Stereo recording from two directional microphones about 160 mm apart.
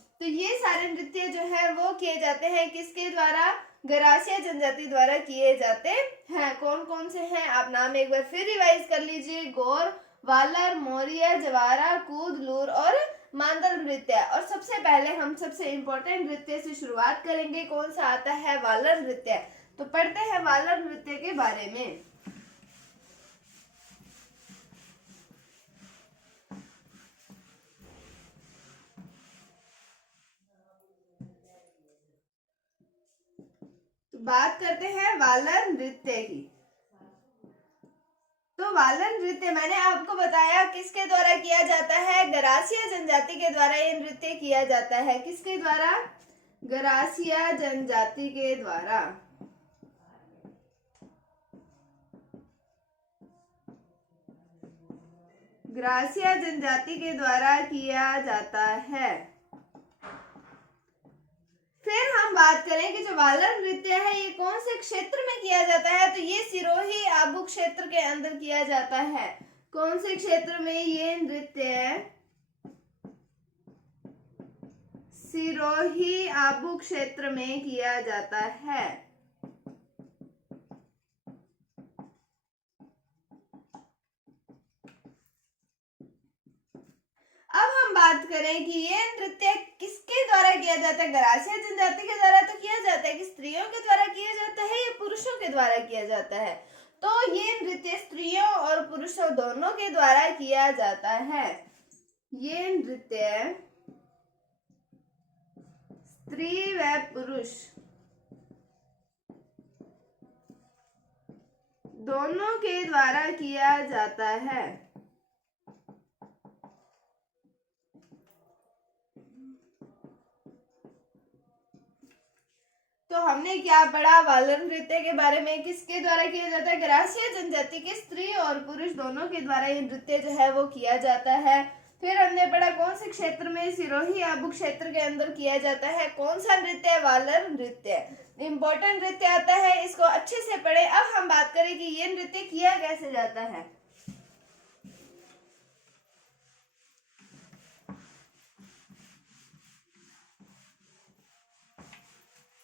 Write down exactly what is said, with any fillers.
तो ये सारे नृत्य जो है वो किए जाते हैं किसके द्वारा? गरासिया जनजाति द्वारा किए जाते हैं। कौन कौन से हैं आप नाम एक बार फिर रिवाइज कर लीजिए। गौर, वालर, मौर्य, जवारा, कूद, लूर और मांदल नृत्य। और सबसे पहले हम सबसे इम्पोर्टेंट नृत्य से शुरुआत करेंगे। कौन सा आता है? वालर नृत्य। तो पढ़ते हैं वालर नृत्य के बारे में। बात करते हैं वालर नृत्य की। तो वालर नृत्य मैंने आपको बताया किसके द्वारा किया जाता है? गरासिया जनजाति के द्वारा ये नृत्य किया जाता है। किसके द्वारा? गरासिया जनजाति के द्वारा। गरासिया जनजाति के द्वारा किया जाता है। फिर हम बात करें कि जो वालर नृत्य है ये कौन से क्षेत्र में किया जाता है? तो ये सिरोही आबू क्षेत्र के अंदर किया जाता है। कौन से क्षेत्र में ये नृत्य है? सिरोही आबू क्षेत्र में किया जाता है। अब हम बात करें कि ये नृत्य किसके द्वारा किया जाता है? गरासिया जनजाति के द्वारा तो किया जाता है कि स्त्रियों के द्वारा किया जाता है या पुरुषों के द्वारा किया जाता है? तो ये नृत्य स्त्रियों और पुरुषों दोनों के द्वारा किया जाता है। ये नृत्य स्त्री व पुरुष दोनों के द्वारा किया जाता है। तो हमने क्या पढ़ा? वालर नृत्य के बारे में किसके द्वारा किया जाता है? गरासिया जनजाति के स्त्री और पुरुष दोनों के द्वारा ये नृत्य जो है वो किया जाता है। फिर हमने पढ़ा कौन से क्षेत्र में? सिरोही आबू क्षेत्र के अंदर किया जाता है। कौन सा नृत्य है? वालर नृत्य। इंपॉर्टेंट नृत्य आता है, इसको अच्छे से पढ़े। अब हम बात करें कि ये नृत्य किया कैसे जाता है।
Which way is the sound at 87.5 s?
35° right (ahead or behind).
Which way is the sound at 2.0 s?
45° right (ahead or behind).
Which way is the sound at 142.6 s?
15° right (ahead or behind).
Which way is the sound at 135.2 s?
35° right (ahead or behind).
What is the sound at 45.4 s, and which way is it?
A woman's voice, 30° right (ahead or behind).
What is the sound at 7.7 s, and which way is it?
A woman's voice, 45° right (ahead or behind).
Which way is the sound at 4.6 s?
45° right (ahead or behind).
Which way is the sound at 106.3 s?
15° right (ahead or behind).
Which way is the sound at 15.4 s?
30° right (ahead or behind).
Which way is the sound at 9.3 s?
30° right (ahead or behind).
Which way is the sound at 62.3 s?
25° right (ahead or behind).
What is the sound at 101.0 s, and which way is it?
A child's voice, 25° right (ahead or behind).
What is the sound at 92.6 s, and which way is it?
A woman's voice, 40° right (ahead or behind).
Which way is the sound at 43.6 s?
40° right (ahead or behind).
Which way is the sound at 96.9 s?
25° right (ahead or behind).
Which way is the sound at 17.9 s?
40° right (ahead or behind).